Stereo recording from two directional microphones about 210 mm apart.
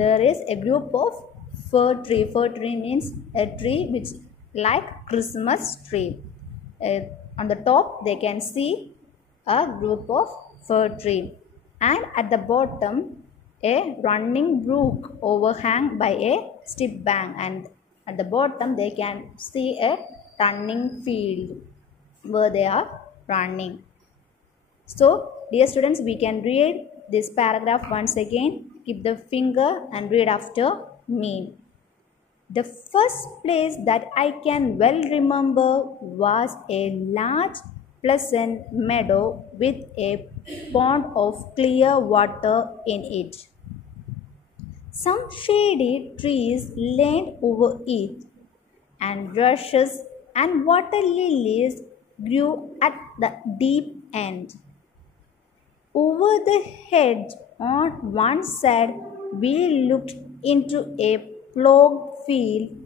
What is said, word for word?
there is a group of fir tree. Fir tree means a tree which like Christmas tree. Uh, on the top they can see a group of fir tree, and at the bottom a running brook overhang by a steep bank, and at the bottom they can see a running field where they are running. So dear students, we can read this paragraph once again. Keep the finger and read after me. The first place that I can well remember was a large pleasant meadow with a pond of clear water in it. Some shady trees leaned over it, and rushes and water lilies grew at the deep end. Over the hedge on one side we looked into a ploughed field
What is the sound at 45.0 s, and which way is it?
A woman's voice, 25° left (ahead or behind).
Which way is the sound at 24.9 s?
25° left (ahead or behind).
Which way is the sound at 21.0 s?
30° left (ahead or behind).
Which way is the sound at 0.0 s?
30° left (ahead or behind).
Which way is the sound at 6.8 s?
30° left (ahead or behind).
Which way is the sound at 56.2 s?
30° left (ahead or behind).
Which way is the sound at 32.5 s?
25° left (ahead or behind).